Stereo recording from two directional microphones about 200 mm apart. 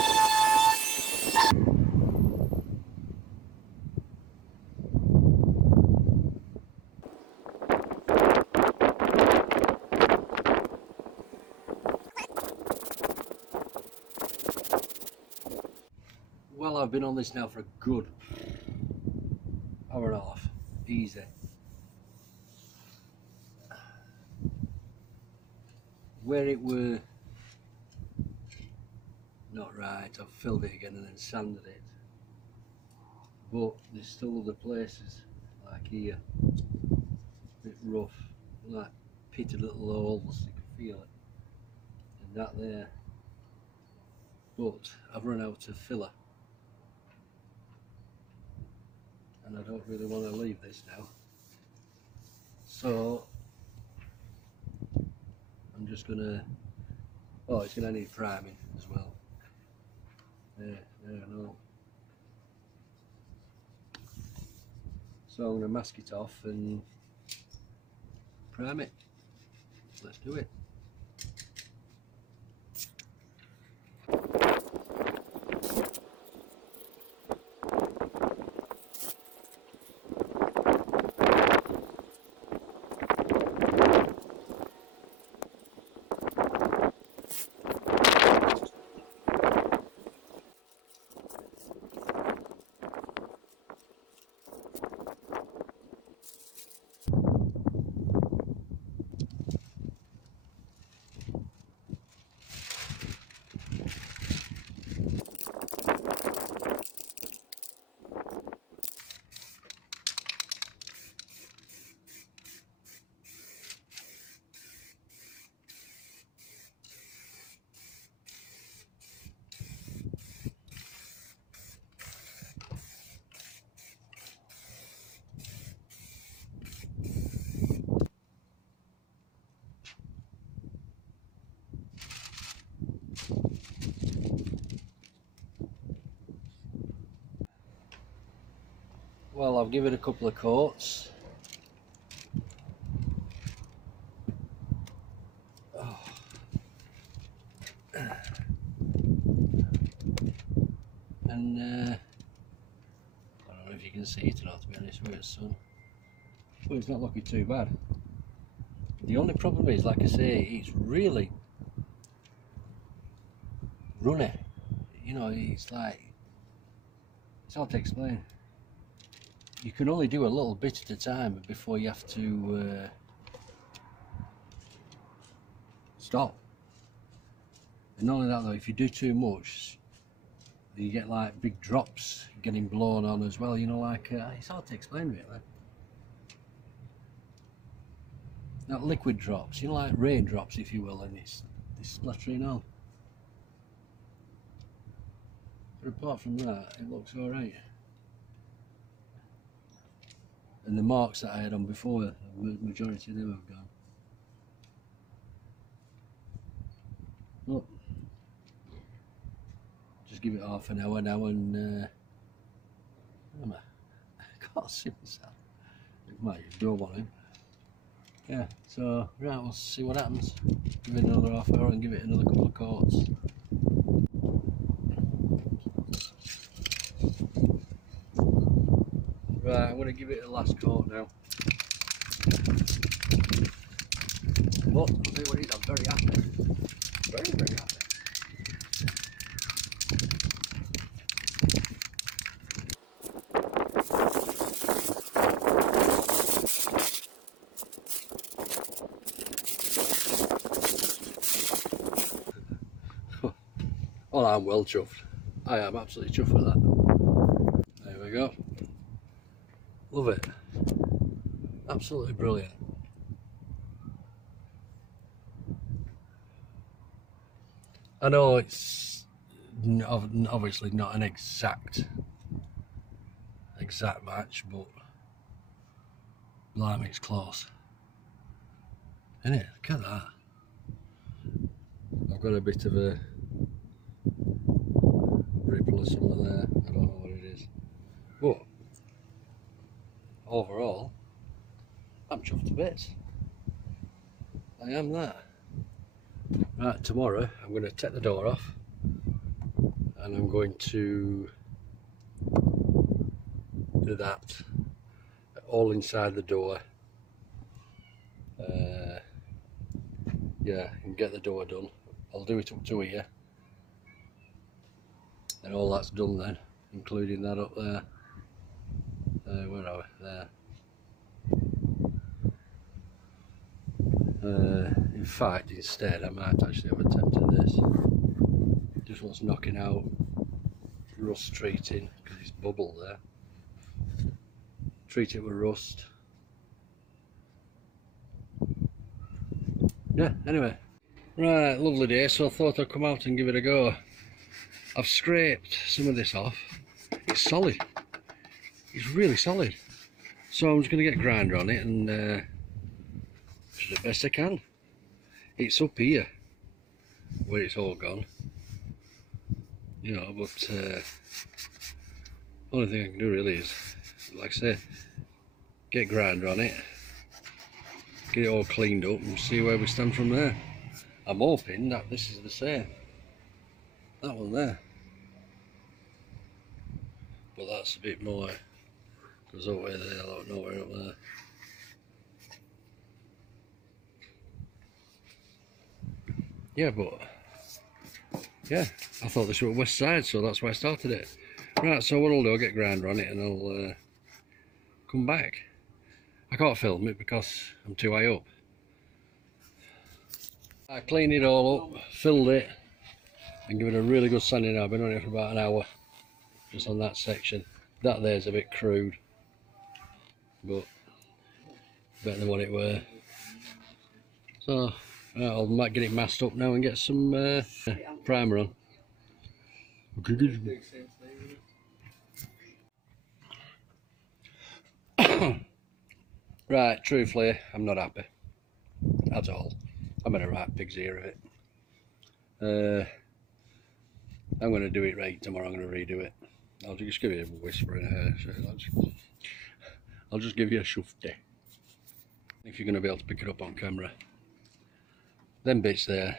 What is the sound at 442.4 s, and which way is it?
Speech, 5° left (ahead or behind).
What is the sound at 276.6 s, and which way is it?
Speech, centre (ahead or behind).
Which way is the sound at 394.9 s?
Centre (ahead or behind).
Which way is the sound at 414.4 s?
Centre (ahead or behind).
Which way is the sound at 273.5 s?
5° right (ahead or behind).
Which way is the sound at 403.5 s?
Centre (ahead or behind).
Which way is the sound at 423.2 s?
5° right (ahead or behind).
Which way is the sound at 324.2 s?
15° left (ahead or behind).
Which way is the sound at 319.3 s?
5° right (ahead or behind).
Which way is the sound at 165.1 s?
25° right (ahead or behind).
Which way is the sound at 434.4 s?
Centre (ahead or behind).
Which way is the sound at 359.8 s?
5° left (ahead or behind).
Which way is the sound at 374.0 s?
10° right (ahead or behind).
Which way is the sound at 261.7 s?
Centre (ahead or behind).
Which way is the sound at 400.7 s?
Centre (ahead or behind).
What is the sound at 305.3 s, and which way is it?
Speech, 10° left (ahead or behind).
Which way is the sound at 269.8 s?
10° left (ahead or behind).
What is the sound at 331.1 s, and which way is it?
Speech, 45° right (ahead or behind).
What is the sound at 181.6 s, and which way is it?
Speech, 20° right (ahead or behind).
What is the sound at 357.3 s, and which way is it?
Speech, centre (ahead or behind).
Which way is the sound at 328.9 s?
Centre (ahead or behind).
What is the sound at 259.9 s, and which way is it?
Speech, 5° right (ahead or behind).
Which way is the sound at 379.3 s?
10° left (ahead or behind).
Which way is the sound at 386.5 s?
5° left (ahead or behind).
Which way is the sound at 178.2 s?
15° right (ahead or behind).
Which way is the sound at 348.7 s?
5° left (ahead or behind).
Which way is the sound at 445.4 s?
Centre (ahead or behind).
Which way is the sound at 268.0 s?
10° left (ahead or behind).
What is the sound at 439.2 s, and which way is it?
Gasp, centre (ahead or behind).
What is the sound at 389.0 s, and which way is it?
Speech, 10° left (ahead or behind).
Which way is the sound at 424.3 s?
5° right (ahead or behind).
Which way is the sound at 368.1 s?
5° left (ahead or behind).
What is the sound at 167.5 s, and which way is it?
Speech, 20° right (ahead or behind).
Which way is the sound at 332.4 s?
5° left (ahead or behind).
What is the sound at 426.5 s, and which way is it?
Speech, 5° right (ahead or behind).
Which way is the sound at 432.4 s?
5° left (ahead or behind).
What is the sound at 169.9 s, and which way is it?
Speech, 20° right (ahead or behind).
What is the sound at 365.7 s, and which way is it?
Speech, centre (ahead or behind).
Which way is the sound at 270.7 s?
5° right (ahead or behind).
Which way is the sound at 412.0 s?
Centre (ahead or behind).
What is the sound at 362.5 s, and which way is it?
Speech, 5° left (ahead or behind).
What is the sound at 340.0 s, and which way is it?
Speech, 5° left (ahead or behind).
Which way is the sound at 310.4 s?
5° left (ahead or behind).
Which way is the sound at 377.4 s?
10° left (ahead or behind).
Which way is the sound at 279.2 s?
10° left (ahead or behind).